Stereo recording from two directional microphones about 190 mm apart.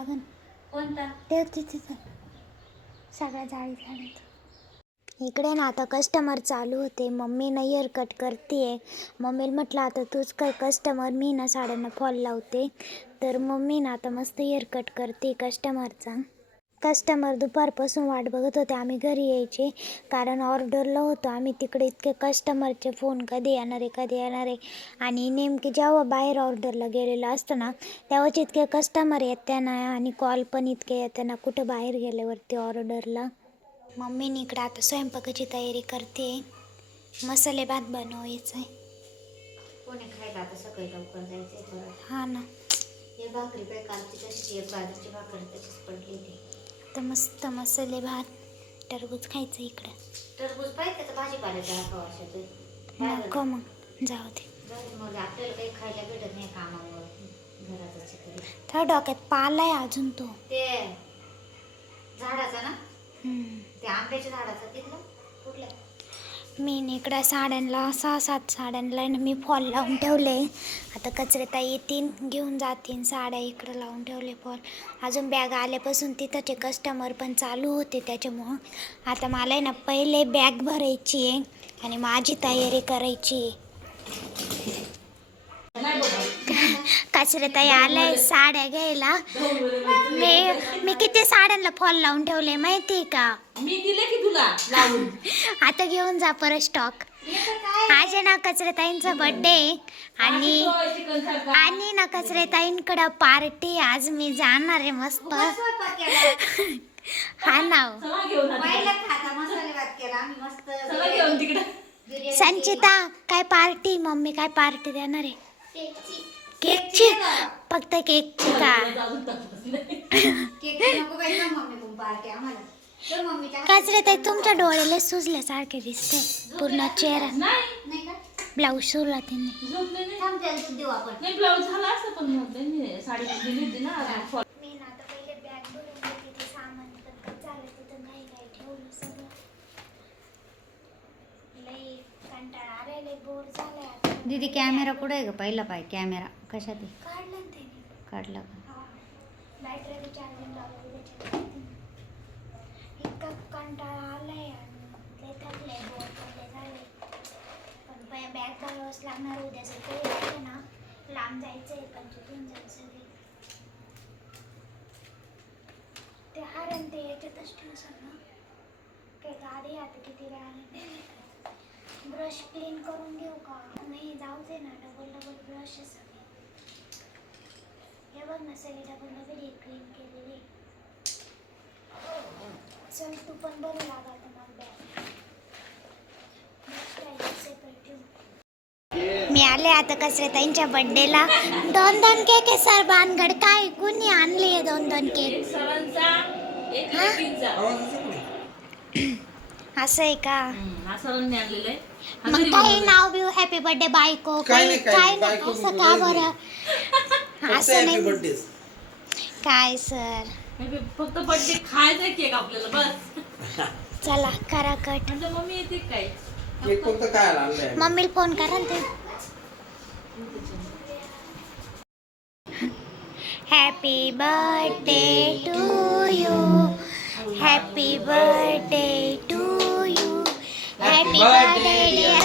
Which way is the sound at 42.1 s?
5° right (ahead or behind).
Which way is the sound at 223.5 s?
5° right (ahead or behind).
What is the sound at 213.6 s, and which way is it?
A woman's voice, 30° right (ahead or behind).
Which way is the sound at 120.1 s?
10° right (ahead or behind).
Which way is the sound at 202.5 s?
25° right (ahead or behind).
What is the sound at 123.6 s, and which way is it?
A child's voice, 25° right (ahead or behind).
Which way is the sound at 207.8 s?
30° right (ahead or behind).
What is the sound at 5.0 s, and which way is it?
Speech, 15° left (ahead or behind).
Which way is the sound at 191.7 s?
25° right (ahead or behind).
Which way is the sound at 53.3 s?
10° right (ahead or behind).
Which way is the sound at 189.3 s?
15° right (ahead or behind).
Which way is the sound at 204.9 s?
30° right (ahead or behind).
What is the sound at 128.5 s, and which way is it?
A child's voice, 20° right (ahead or behind).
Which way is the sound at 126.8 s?
25° right (ahead or behind).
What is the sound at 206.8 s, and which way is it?
Chuckle, 10° right (ahead or behind).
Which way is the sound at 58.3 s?
15° right (ahead or behind).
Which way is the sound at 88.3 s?
10° right (ahead or behind).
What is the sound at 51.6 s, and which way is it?
Speech, 5° right (ahead or behind).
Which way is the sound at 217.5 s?
20° right (ahead or behind).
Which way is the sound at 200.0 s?
10° right (ahead or behind).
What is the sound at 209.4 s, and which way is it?
A woman's voice, 20° right (ahead or behind).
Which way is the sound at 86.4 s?
15° right (ahead or behind).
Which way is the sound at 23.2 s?
5° left (ahead or behind).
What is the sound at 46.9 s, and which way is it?
A woman's voice, 10° right (ahead or behind).